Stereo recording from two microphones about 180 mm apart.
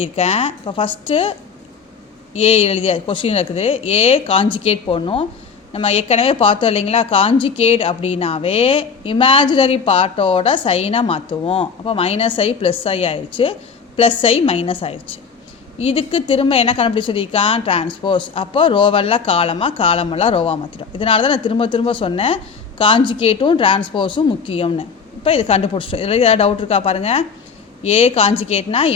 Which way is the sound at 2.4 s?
30° left (ahead or behind).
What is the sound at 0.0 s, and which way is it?
A woman's voice, 35° left (ahead or behind).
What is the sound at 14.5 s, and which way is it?
A woman's voice, 30° left (ahead or behind).